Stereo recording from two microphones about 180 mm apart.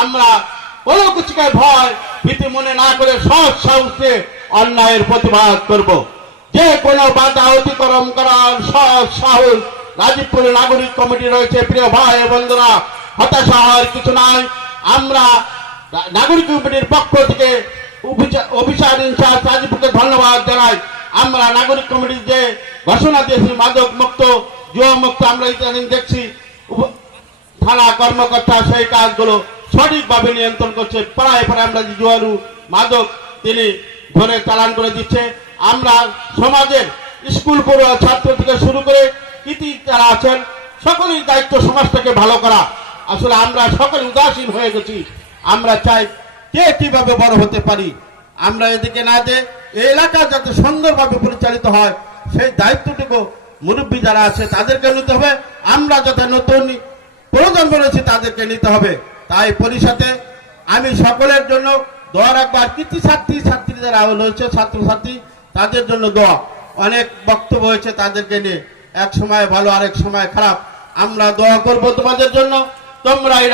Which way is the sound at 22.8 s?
35° right (ahead or behind).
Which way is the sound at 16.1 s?
35° right (ahead or behind).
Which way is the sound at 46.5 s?
65° right (ahead or behind).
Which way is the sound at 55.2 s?
65° right (ahead or behind).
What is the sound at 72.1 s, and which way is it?
Speech, 45° right (ahead or behind).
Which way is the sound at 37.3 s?
35° right (ahead or behind).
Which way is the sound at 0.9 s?
35° right (ahead or behind).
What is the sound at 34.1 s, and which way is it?
Speech, 35° right (ahead or behind).